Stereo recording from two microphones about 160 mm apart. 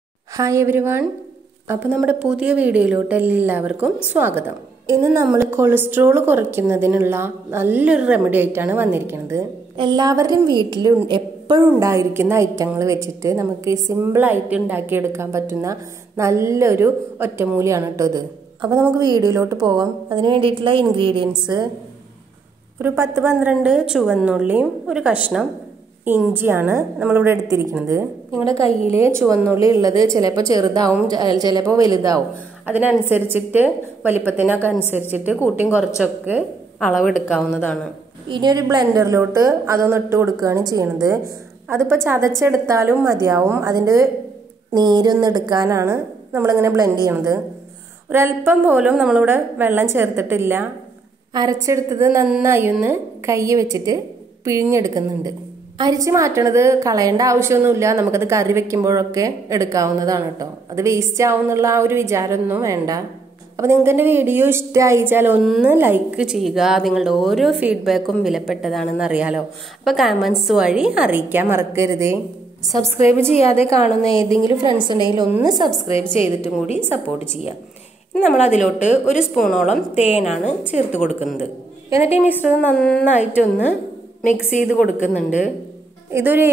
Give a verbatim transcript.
Hi everyone, അപ്പോൾ നമ്മുടെ പുതിയ വീഡിയോയിലോട്ട് എല്ലാവർക്കും സ്വാഗതം. ഇന്ന് നമ്മൾ കൊളസ്ട്രോൾ കുറയ്ക്കുന്നതിനുള്ള നല്ലൊരു റെമഡി ആയിട്ടാണ് വന്നിരിക്കുന്നത്. എല്ലാവരുടെയും വീട്ടിൽ എപ്പോഴും ഉണ്ടായിരിക്കുന്ന ഐറ്റങ്ങൾ വെച്ചിട്ട് നമുക്ക് സിമ്പിളായിട്ട് ഉണ്ടാക്കിയെടുക്കാൻ പറ്റുന്ന നല്ലൊരു ഒറ്റമൂലിയാണ് കേട്ടോ ഇത്. അപ്പോൾ നമുക്ക് വീഡിയോയിലോട്ട് പോകാം. അതിന് വേണ്ടിയിട്ടുള്ള ഇൻഗ്രീഡിയൻസ്: ഒരു പത്ത് പന്ത്രണ്ട് ചുവന്നുള്ളിയും ഒരു കഷ്ണം ഇഞ്ചിയാണ് നമ്മളിവിടെ എടുത്തിരിക്കുന്നത്. നിങ്ങളുടെ കയ്യിൽ ചുവന്നുള്ളി ഉള്ളത് ചിലപ്പോൾ ചെറുതാവും, ചിലപ്പോൾ വലുതാവും. അതിനനുസരിച്ചിട്ട് വലിപ്പത്തിനൊക്കെ അനുസരിച്ചിട്ട് കൂട്ടിയും കുറച്ചൊക്കെ അളവെടുക്കാവുന്നതാണ്. ഇനി ഒരു ബ്ലെൻഡറിലോട്ട് അതൊന്ന് ഇട്ട് കൊടുക്കുകയാണ് ചെയ്യണത്. അതിപ്പോൾ ചതച്ചെടുത്താലും മതിയാവും. അതിൻ്റെ നീരൊന്ന് എടുക്കാനാണ് നമ്മളിങ്ങനെ ബ്ലെൻഡ് ചെയ്യണത്. ഒരല്പം പോലും നമ്മളിവിടെ വെള്ളം ചേർത്തിട്ടില്ല. അരച്ചെടുത്തത് നന്നായി ഒന്ന് കൈ വെച്ചിട്ട് പിഴിഞ്ഞെടുക്കുന്നുണ്ട്. അരിച്ച് മാറ്റണത് കളയേണ്ട ആവശ്യമൊന്നുമില്ല. നമുക്കത് കറി വെക്കുമ്പോഴൊക്കെ എടുക്കാവുന്നതാണ് കേട്ടോ. അത് വേസ്റ്റ് ആവുന്നുള്ള ആ ഒരു വിചാരമൊന്നും വേണ്ട. അപ്പോൾ നിങ്ങൾക്ക് എൻ്റെ വീഡിയോ ഇഷ്ടമായിച്ചാൽ ഒന്ന് ലൈക്ക് ചെയ്യുക. നിങ്ങളുടെ ഓരോ ഫീഡ്ബാക്കും വിലപ്പെട്ടതാണെന്ന് അറിയാലോ. അപ്പോൾ കമൻസ് വഴി അറിയിക്കാൻ മറക്കരുതേ. സബ്സ്ക്രൈബ് ചെയ്യാതെ കാണുന്ന ഏതെങ്കിലും ഫ്രണ്ട്സ് ഉണ്ടെങ്കിൽ ഒന്ന് സബ്സ്ക്രൈബ് ചെയ്തിട്ടും കൂടി സപ്പോർട്ട് ചെയ്യാം. ഇനി നമ്മൾ അതിലോട്ട് ഒരു സ്പൂണോളം തേനാണ് ചേർത്ത് കൊടുക്കുന്നത്. എന്നിട്ട് ഈ മിശ്രിതം നന്നായിട്ടൊന്ന് മിക്സ് ചെയ്ത് കൊടുക്കുന്നുണ്ട്. ഇതൊരു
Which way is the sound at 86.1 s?
15° right (ahead or behind).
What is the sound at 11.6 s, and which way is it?
A woman's voice, 20° right (ahead or behind).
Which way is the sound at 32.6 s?
10° right (ahead or behind).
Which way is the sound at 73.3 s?
40° left (ahead or behind).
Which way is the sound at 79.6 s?
45° left (ahead or behind).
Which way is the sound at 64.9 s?
15° right (ahead or behind).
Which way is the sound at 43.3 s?
15° right (ahead or behind).